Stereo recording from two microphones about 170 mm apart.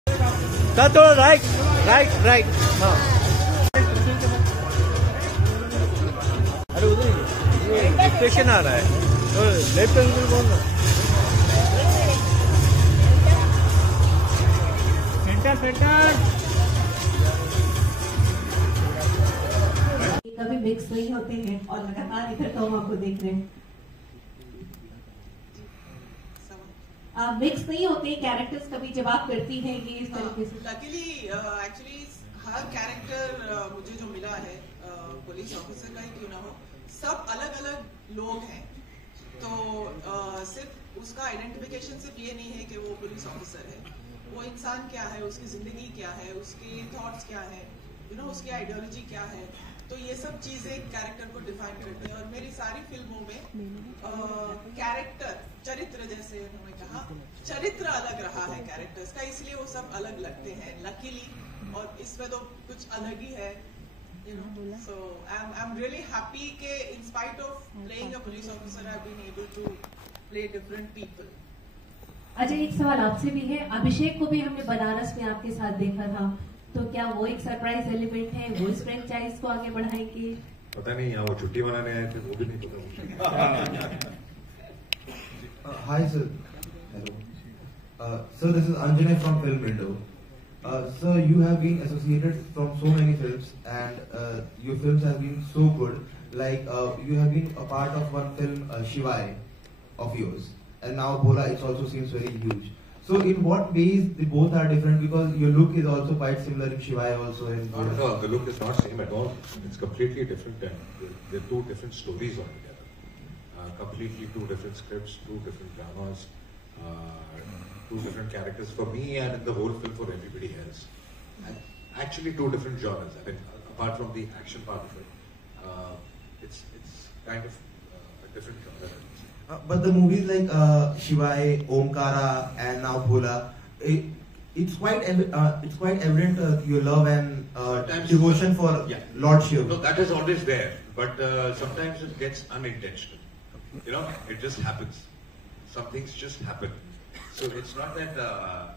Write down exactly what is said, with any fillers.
थोड़ा right right right हाँ अरे उधर ये डिस्ट्रैक्शन आ रहा है तो लेफ्ट एंगल बोल रहा सेंटर सेंटर कभी मिक्स नहीं होते हैं और लगातार इधर तो हम आपको देख रहे हैं आप मिक्स नहीं होते कैरेक्टर्स कभी जब आप करती हैं ये इस तरीके से लकीली एक्चुअली हर कैरेक्टर मुझे जो मिला है पुलिस ऑफिसर का ही क्यों ना हो सब अलग अलग लोग हैं तो uh, सिर्फ उसका आइडेंटिफिकेशन सिर्फ ये नहीं है कि वो पुलिस ऑफिसर है वो इंसान क्या है उसकी जिंदगी क्या है उसके थॉट्स क्या है यू नो उसकी आइडियोलॉजी क्या है तो ये सब चीजें कैरेक्टर को डिफाइन करती हैं और मेरी सारी फिल्मों में कैरेक्टर चरित्र जैसे उन्होंने कहा चरित्र अलग रहा है कैरेक्टर्स का इसलिए वो सब अलग लगते हैं लकीली और इसमें तो कुछ अलग ही है you know so I am I am really happy के in spite of playing a police officer I have been able to play different people. अच्छा एक सवाल आपसे भी है अभिषेक को भी हमने बनारस में आपके साथ देखा था तो क्या वो एक सरप्राइज एलिमेंट है वो इस फ्रेंचाइज को आगे बढ़ाएंगे पता नहीं यहाँ वो छुट्टी मनाने आए थे वो भी नहीं पता hi sir hello sir this is अंजनय from film window sir you have been associated from so many films and your films have been so good like you have been a part of one film शिवाय of yours and now बोला it's also seems very huge. So in what ways they both are different because your look is also quite similar in Shivaya also and no, no, the look is not same at all. It's completely different and they're two different stories altogether. Uh, completely two different scripts, two different dramas, uh, two different characters for me and in the whole film for everybody else. And actually two different genres. I mean, apart from the action part of it, uh, it's it's kind of uh, a different genre. Uh, but the movies like uh, Shivai, Omkara, and now Bhola, it, it's quite uh, it's quite evident uh, your love and uh, devotion for yeah. Lord Shiva. No, that is always there, but uh, sometimes it gets unintentional. You know, it just happens. Some things just happen. So it's not that. Uh,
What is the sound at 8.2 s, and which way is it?
Speech, 15° right (ahead or behind).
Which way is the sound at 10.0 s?
15° right (ahead or behind).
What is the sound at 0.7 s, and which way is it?
Speech, 15° right (ahead or behind).